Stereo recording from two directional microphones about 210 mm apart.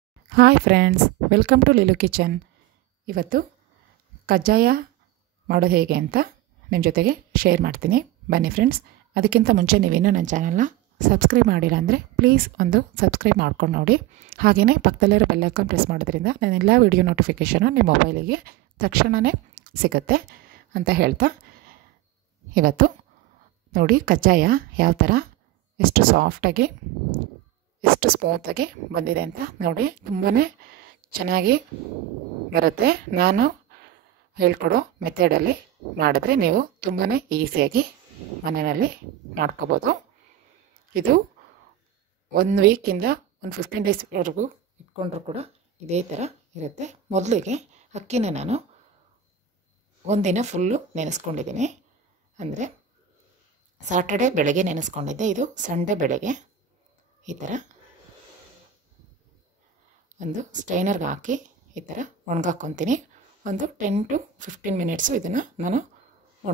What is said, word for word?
Hi friends, welcome to Lilu kitchen. ಇವತ್ತು ಕಜ್ಜಾಯ ಮಾಡೋದು ಹೇಗೆ ಅಂತ ನಿಮ್ಮ ಜೊತೆಗೆ ಶೇರ್ ಮಾಡ್ತೀನಿ. ಬನ್ನಿ ಫ್ರೆಂಡ್ಸ್. ಅದಕ್ಕಿಂತ ಮುಂಚೆ ನೀವೇನು ನನ್ನ ಚಾನಲ್ನ ಸಬ್ಸ್ಕ್ರೈಬ್ ಮಾಡಿಲ್ಲ ಅಂದರೆ ಪ್ಲೀಸ್ ಒಂದು ಸಬ್ಸ್ಕ್ರೈಬ್ ಮಾಡ್ಕೊಂಡು ನೋಡಿ. ಹಾಗೆಯೇ ಪಕ್ಕದಲ್ಲಿರೋ ಬೆಲ್ ಐಕಾನ್ ಪ್ರೆಸ್ ಮಾಡೋದ್ರಿಂದ ನಾನು ಎಲ್ಲ ವೀಡಿಯೋ ನೋಟಿಫಿಕೇಷನು ನಿಮ್ಮ ಮೊಬೈಲಿಗೆ ತಕ್ಷಣವೇ ಸಿಗುತ್ತೆ ಅಂತ ಹೇಳ್ತಾ, ಇವತ್ತು ನೋಡಿ ಕಜ್ಜಾಯ ಯಾವ ಥರ ಎಷ್ಟು ಸಾಫ್ಟಾಗಿ ಎಷ್ಟು ಸ್ಮೂತಾಗಿ ಬಂದಿದೆ ಅಂತ ನೋಡಿ. ತುಂಬಾ ಚೆನ್ನಾಗಿ ಬರುತ್ತೆ. ನಾನು ಹೇಳ್ಕೊಡೋ ಮೆಥಡಲ್ಲಿ ಮಾಡಿದ್ರೆ ನೀವು ತುಂಬಾ ಈಸಿಯಾಗಿ ಮನೆಯಲ್ಲಿ ಮಾಡ್ಕೋಬೋದು. ಇದು ಒನ್ ವೀಕಿಂದ ಒಂದು ಫಿಫ್ಟೀನ್ ಡೇಸ್ವರೆಗೂ ಇಟ್ಕೊಂಡ್ರೂ ಕೂಡ ಇದೇ ಥರ ಇರುತ್ತೆ. ಮೊದಲಿಗೆ ಅಕ್ಕಿನ ನಾನು ಒಂದಿನ ಫುಲ್ಲು ನೆನೆಸ್ಕೊಂಡಿದ್ದೀನಿ. ಅಂದರೆ ಸಾಟರ್ಡೆ ಬೆಳಗ್ಗೆ ನೆನೆಸ್ಕೊಂಡಿದ್ದೆ. ಇದು ಸಂಡೇ ಬೆಳಗ್ಗೆ ಈ ಥರ ಒಂದು ಸ್ಟೈನರ್ಗೆ ಹಾಕಿ ಈ ಥರ ಒಣಗಾಕ್ಕೊತೀನಿ. ಒಂದು ಟೆನ್ ಟು ಫಿಫ್ಟೀನ್ ಮಿನಿಟ್ಸು ಇದನ್ನು ನಾನು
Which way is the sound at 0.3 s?
50° right (ahead or behind).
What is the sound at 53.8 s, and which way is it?
A woman's voice, 35° right (ahead or behind).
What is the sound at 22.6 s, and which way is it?
Speech, 40° right (ahead or behind).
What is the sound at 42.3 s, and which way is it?
Speech, 45° right (ahead or behind).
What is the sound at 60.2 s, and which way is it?
A woman's voice, 35° right (ahead or behind).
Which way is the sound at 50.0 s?
35° right (ahead or behind).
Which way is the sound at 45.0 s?
30° right (ahead or behind).